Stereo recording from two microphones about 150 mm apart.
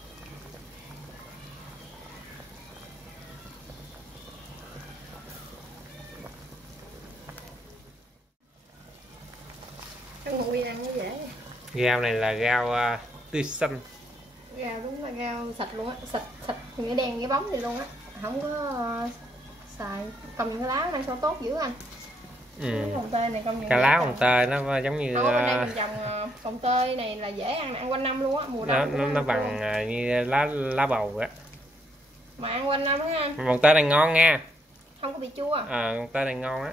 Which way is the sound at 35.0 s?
40° right (ahead or behind).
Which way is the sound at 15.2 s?
40° right (ahead or behind).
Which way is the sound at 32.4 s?
40° right (ahead or behind).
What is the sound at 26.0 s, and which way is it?
A woman's voice, 45° right (ahead or behind).